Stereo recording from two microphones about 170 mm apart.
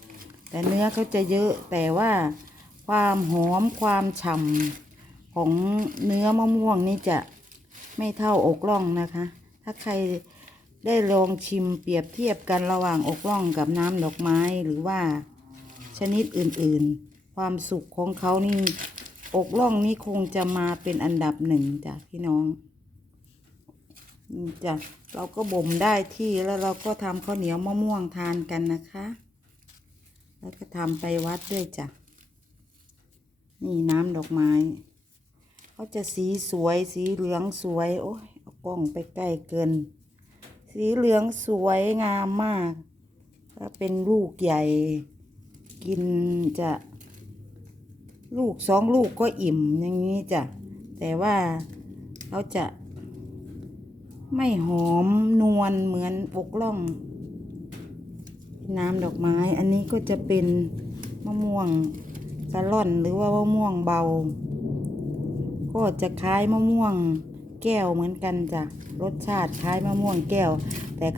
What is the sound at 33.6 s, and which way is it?
Speech, 10° right (ahead or behind).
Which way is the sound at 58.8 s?
15° right (ahead or behind).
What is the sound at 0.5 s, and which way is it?
Speech, 10° right (ahead or behind).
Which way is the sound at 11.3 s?
15° right (ahead or behind).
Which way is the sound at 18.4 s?
50° right (ahead or behind).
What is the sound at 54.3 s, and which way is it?
Speech, 5° right (ahead or behind).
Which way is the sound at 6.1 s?
10° right (ahead or behind).